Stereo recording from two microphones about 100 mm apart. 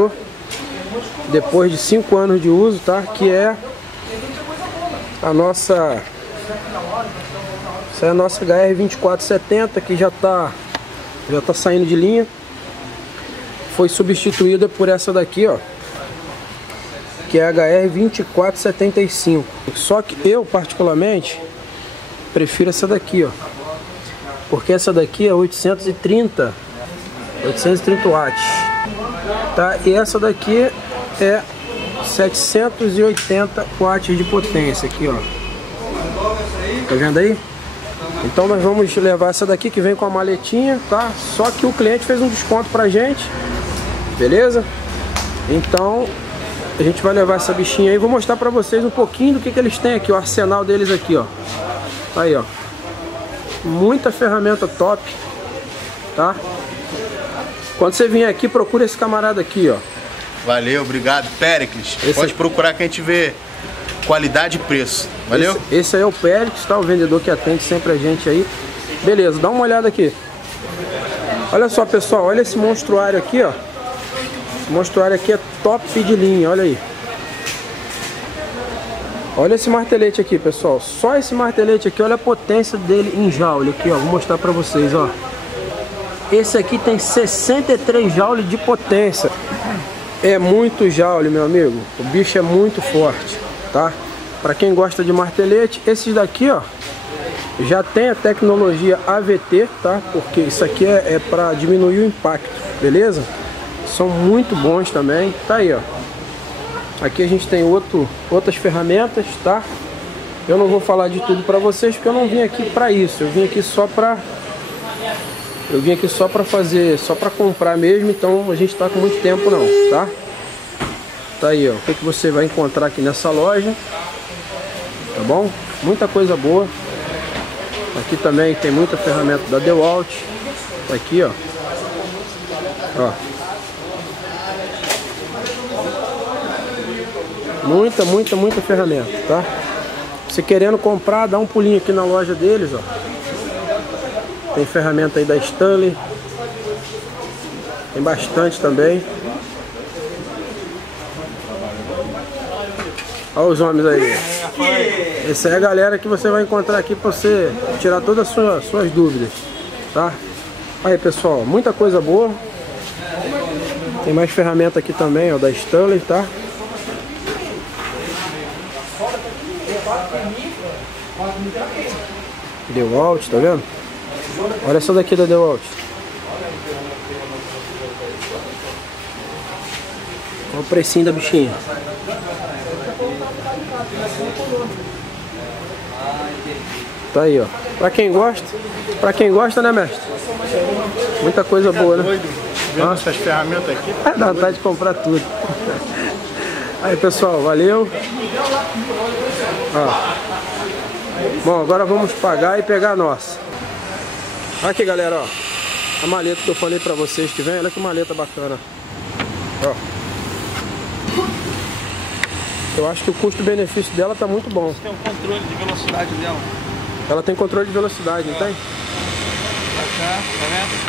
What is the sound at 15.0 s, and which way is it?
Speech, 25° left (ahead or behind).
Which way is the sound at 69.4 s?
35° left (ahead or behind).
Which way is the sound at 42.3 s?
20° left (ahead or behind).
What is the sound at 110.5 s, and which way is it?
Speech, 15° left (ahead or behind).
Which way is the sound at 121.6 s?
25° left (ahead or behind).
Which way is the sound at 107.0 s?
20° left (ahead or behind).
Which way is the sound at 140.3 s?
Centre (ahead or behind).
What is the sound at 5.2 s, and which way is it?
Speech, 15° left (ahead or behind).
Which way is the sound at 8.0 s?
10° left (ahead or behind).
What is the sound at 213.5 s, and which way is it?
Speech, 45° left (ahead or behind).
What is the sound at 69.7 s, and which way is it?
Speech, 15° left (ahead or behind).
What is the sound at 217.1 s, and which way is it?
Speech, 30° left (ahead or behind).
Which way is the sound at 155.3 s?
10° left (ahead or behind).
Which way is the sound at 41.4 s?
30° left (ahead or behind).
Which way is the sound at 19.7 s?
20° left (ahead or behind).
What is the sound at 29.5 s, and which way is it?
Speech, 5° left (ahead or behind).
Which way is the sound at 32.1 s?
25° left (ahead or behind).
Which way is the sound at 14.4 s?
40° left (ahead or behind).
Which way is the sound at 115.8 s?
10° left (ahead or behind).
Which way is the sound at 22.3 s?
60° left (ahead or behind).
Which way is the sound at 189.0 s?
Centre (ahead or behind).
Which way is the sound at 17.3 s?
10° left (ahead or behind).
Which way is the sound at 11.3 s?
25° left (ahead or behind).